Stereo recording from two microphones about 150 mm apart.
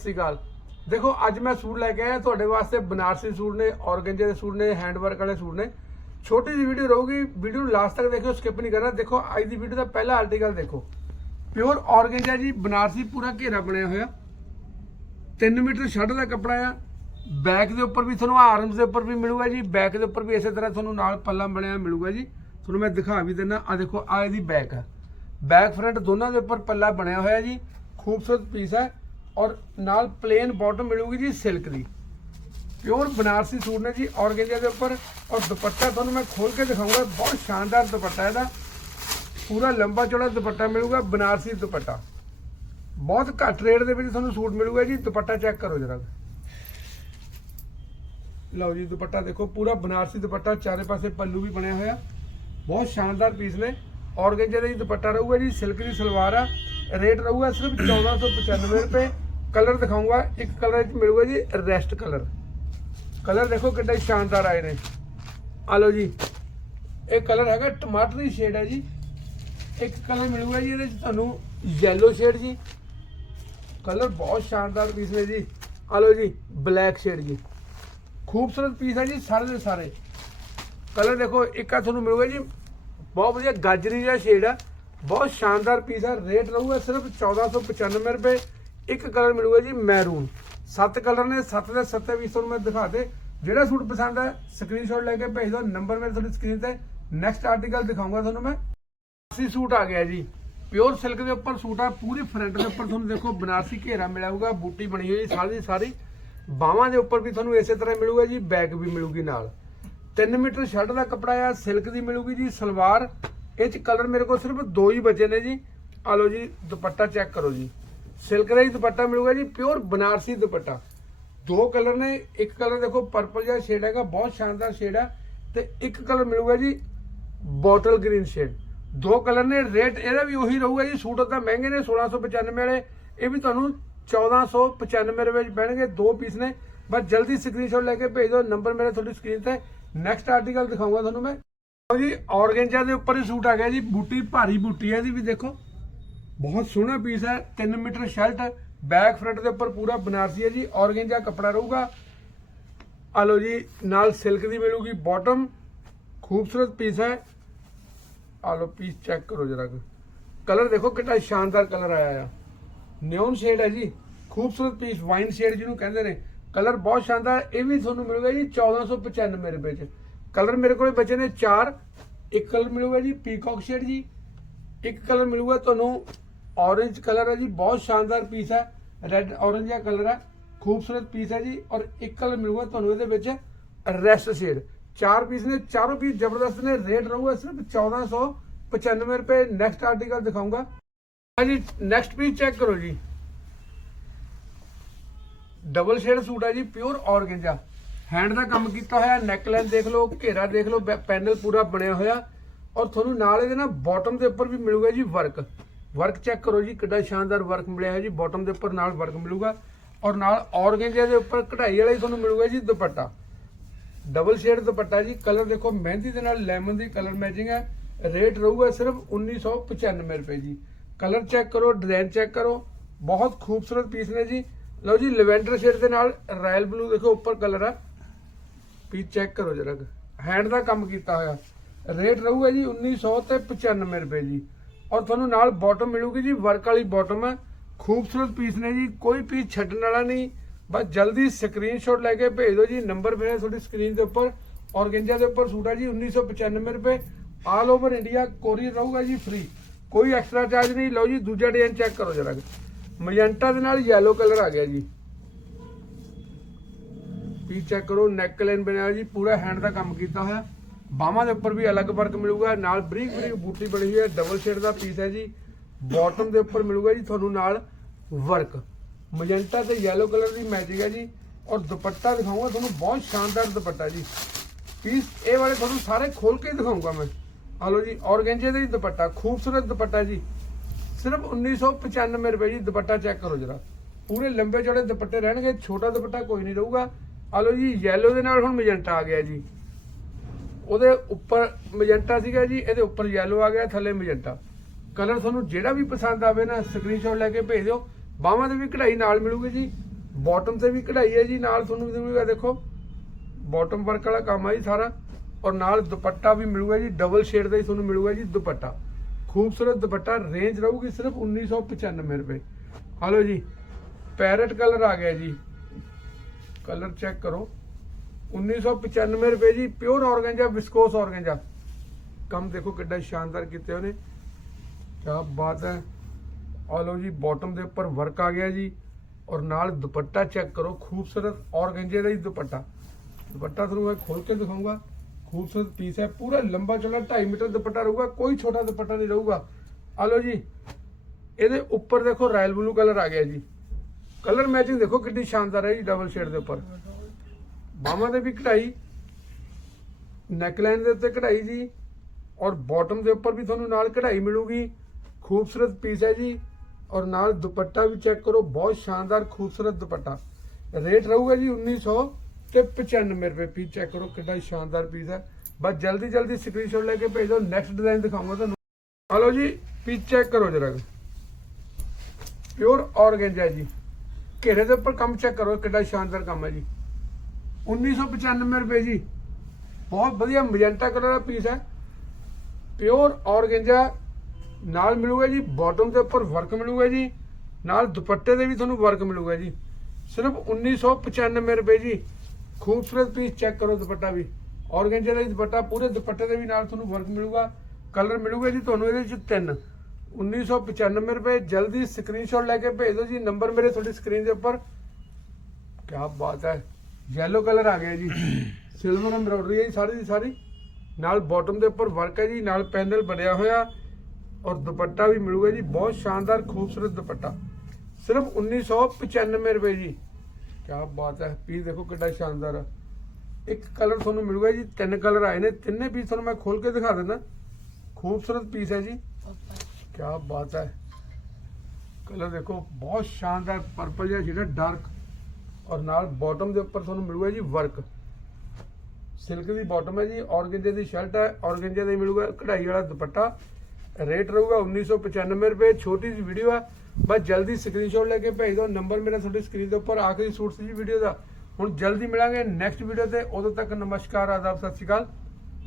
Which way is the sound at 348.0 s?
5° left (ahead or behind).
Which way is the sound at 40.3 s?
5° left (ahead or behind).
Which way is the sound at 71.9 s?
30° left (ahead or behind).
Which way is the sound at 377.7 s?
20° left (ahead or behind).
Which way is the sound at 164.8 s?
50° left (ahead or behind).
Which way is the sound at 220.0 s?
75° left (ahead or behind).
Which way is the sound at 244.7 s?
55° left (ahead or behind).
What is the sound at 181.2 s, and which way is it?
A man's voice, 30° left (ahead or behind).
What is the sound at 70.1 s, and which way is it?
Speech, 45° left (ahead or behind).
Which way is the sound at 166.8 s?
10° left (ahead or behind).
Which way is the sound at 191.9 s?
5° left (ahead or behind).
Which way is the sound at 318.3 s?
10° left (ahead or behind).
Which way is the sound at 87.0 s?
20° left (ahead or behind).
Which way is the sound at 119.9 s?
30° left (ahead or behind).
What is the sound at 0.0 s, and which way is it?
A man's voice, 20° left (ahead or behind).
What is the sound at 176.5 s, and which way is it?
A man's voice, 20° left (ahead or behind).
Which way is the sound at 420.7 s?
90° left.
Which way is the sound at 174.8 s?
60° left (ahead or behind).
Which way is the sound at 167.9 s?
30° left (ahead or behind).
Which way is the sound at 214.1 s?
25° left (ahead or behind).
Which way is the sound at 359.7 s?
25° left (ahead or behind).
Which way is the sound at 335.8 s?
55° left (ahead or behind).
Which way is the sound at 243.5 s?
30° left (ahead or behind).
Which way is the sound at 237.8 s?
Centre (ahead or behind).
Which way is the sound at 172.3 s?
40° left (ahead or behind).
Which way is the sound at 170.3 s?
20° left (ahead or behind).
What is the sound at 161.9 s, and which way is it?
Speech, 60° left (ahead or behind).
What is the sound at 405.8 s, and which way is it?
A man's voice, 15° left (ahead or behind).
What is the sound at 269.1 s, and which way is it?
A man's voice, 40° left (ahead or behind).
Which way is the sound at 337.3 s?
20° left (ahead or behind).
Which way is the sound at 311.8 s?
20° left (ahead or behind).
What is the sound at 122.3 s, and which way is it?
Speech, 25° left (ahead or behind).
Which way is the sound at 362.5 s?
60° left (ahead or behind).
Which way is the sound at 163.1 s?
45° left (ahead or behind).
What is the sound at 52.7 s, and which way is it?
Speech, 90° left.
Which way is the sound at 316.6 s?
10° left (ahead or behind).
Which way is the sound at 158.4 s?
10° left (ahead or behind).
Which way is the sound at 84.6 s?
Centre (ahead or behind).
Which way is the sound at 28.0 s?
25° left (ahead or behind).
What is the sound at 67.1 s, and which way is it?
A man's voice, 40° left (ahead or behind).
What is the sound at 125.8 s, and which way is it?
A man's voice, 25° left (ahead or behind).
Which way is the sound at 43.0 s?
15° left (ahead or behind).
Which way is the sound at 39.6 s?
15° left (ahead or behind).